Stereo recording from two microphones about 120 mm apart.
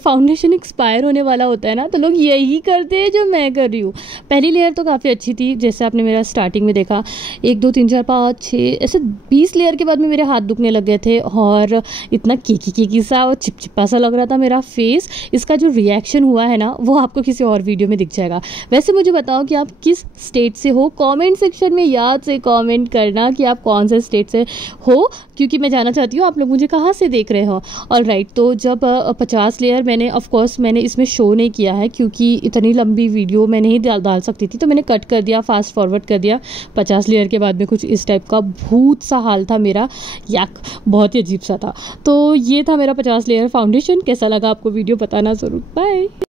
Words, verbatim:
Foundation expire होने वाला होता है ना, तो लोग यही करते हैं जो मैं कर रही हूँ। पहली लेयर तो काफ़ी अच्छी थी, जैसे आपने मेरा स्टार्टिंग में देखा, एक दो तीन चार पाँच छः ऐसे बीस लेयर के बाद में मेरे हाथ दुखने लग गए थे और इतना केकी केकी सा और चिपचिपा सा लग रहा था मेरा फेस। इसका जो रिएक्शन हुआ है ना वो आपको किसी और वीडियो में दिख जाएगा। वैसे मुझे बताओ कि आप किस स्टेट से हो, कॉमेंट सेक्शन में याद से कॉमेंट करना कि आप कौन से स्टेट से हो, क्योंकि मैं जानना चाहती हूँ आप लोग मुझे कहाँ से देख रहे हो। ऑल राइट, तो जब पचास लेयर मैंने ऑफ कोर्स मैंने इसमें शो नहीं किया है क्योंकि इतनी लंबी वीडियो मैं नहीं डाल डाल सकती थी, तो मैंने कट कर दिया, फास्ट फॉरवर्ड कर दिया। पचास लेयर के बाद में कुछ इस टाइप का भूत सा हाल था मेरा, याक बहुत ही अजीब सा था। तो ये था मेरा पचास लेयर फाउंडेशन। कैसा लगा आपको वीडियो बताना ज़रूर। बाय।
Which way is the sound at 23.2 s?
45° right (ahead or behind).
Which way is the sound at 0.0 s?
50° right (ahead or behind).